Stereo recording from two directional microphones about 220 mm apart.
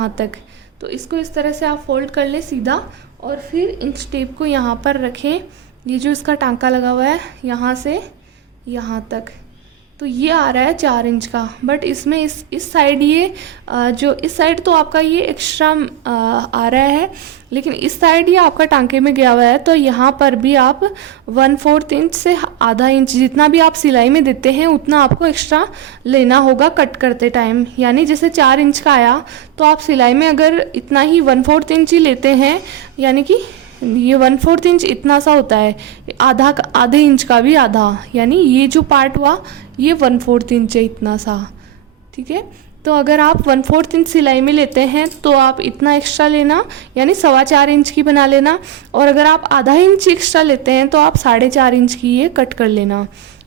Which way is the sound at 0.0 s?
55° right (ahead or behind).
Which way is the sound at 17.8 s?
50° right (ahead or behind).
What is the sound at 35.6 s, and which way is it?
A woman's voice, 55° right (ahead or behind).